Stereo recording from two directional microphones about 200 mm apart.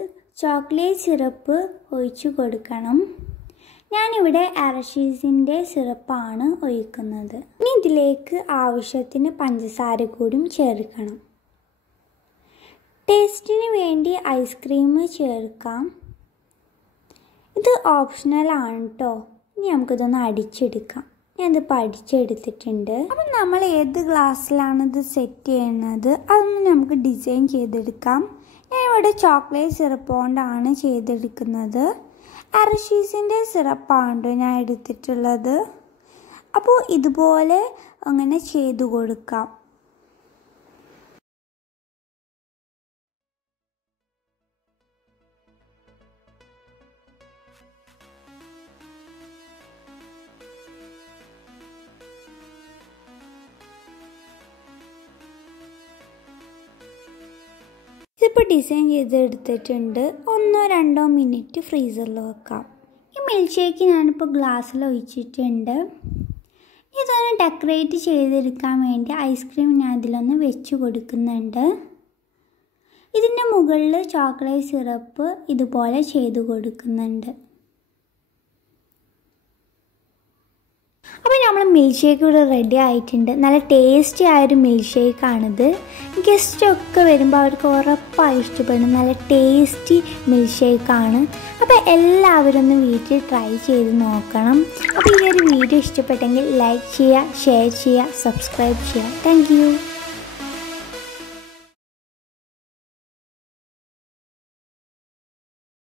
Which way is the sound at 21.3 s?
30° left (ahead or behind).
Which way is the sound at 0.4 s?
30° left (ahead or behind).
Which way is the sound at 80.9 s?
40° left (ahead or behind).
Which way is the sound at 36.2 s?
35° left (ahead or behind).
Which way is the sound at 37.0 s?
35° left (ahead or behind).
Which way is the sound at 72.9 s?
35° left (ahead or behind).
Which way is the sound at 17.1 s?
25° left (ahead or behind).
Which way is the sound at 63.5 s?
35° left (ahead or behind).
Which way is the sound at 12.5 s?
30° left (ahead or behind).